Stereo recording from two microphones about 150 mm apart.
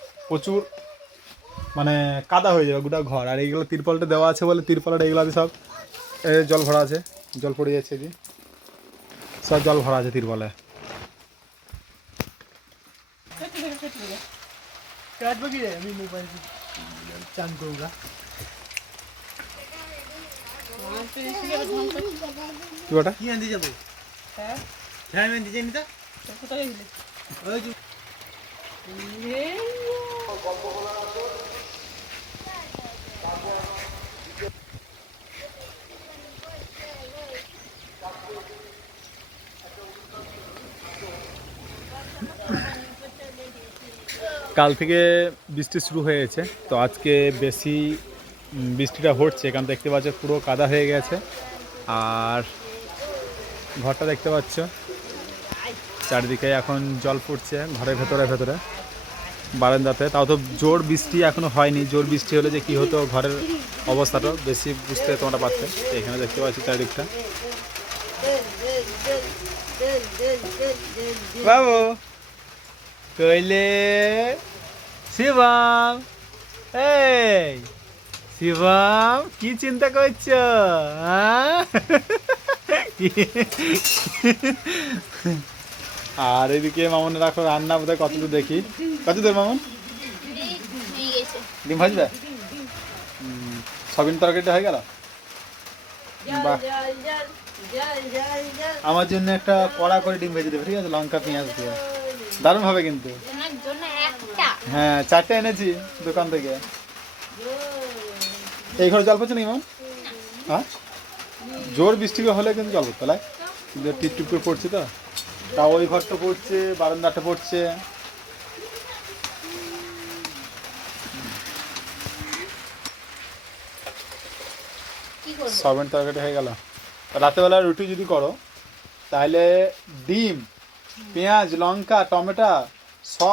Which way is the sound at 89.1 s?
5° right (ahead or behind).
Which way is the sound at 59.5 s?
10° right (ahead or behind).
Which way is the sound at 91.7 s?
5° right (ahead or behind).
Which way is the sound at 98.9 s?
Centre (ahead or behind).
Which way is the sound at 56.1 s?
5° right (ahead or behind).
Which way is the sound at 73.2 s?
Centre (ahead or behind).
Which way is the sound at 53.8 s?
15° right (ahead or behind).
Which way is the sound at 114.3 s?
5° right (ahead or behind).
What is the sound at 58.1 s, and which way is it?
Speech, 20° right (ahead or behind).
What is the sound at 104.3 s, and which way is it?
Speech, 10° right (ahead or behind).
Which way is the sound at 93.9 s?
5° right (ahead or behind).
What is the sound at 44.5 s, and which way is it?
Speech, 10° right (ahead or behind).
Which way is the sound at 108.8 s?
30° right (ahead or behind).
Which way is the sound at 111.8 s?
5° right (ahead or behind).